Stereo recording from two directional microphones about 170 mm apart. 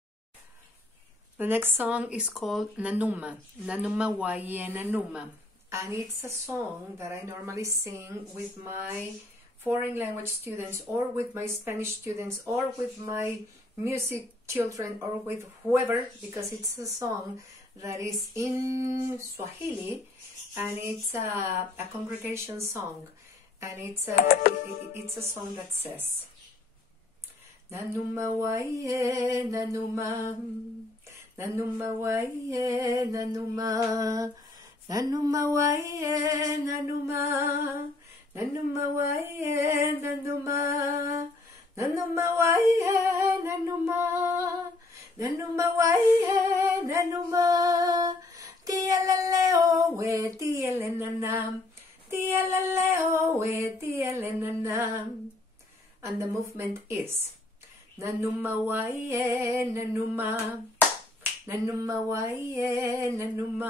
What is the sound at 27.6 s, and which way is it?
Mantra, 15° right (ahead or behind).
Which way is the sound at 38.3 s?
15° right (ahead or behind).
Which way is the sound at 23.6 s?
15° right (ahead or behind).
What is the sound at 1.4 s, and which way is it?
Speech, 10° right (ahead or behind).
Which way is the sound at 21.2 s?
15° right (ahead or behind).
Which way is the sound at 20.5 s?
10° right (ahead or behind).